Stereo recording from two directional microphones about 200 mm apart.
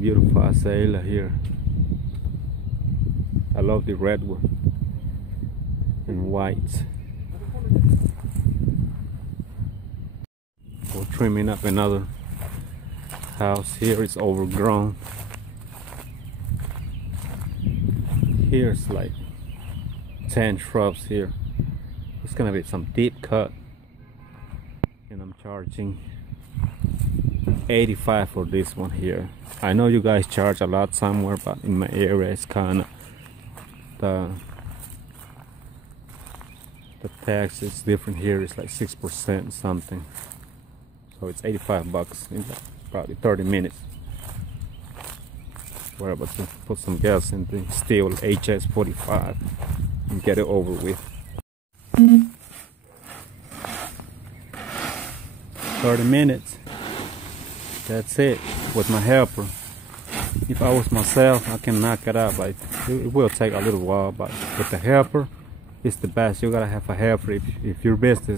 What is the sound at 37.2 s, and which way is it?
Speech, 20° right (ahead or behind).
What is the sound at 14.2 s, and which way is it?
Speech, 25° right (ahead or behind).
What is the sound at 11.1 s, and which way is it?
Speech, 15° right (ahead or behind).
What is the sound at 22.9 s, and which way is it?
Speech, 15° right (ahead or behind).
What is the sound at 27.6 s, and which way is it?
Speech, 25° right (ahead or behind).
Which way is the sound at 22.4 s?
15° right (ahead or behind).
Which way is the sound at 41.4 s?
15° right (ahead or behind).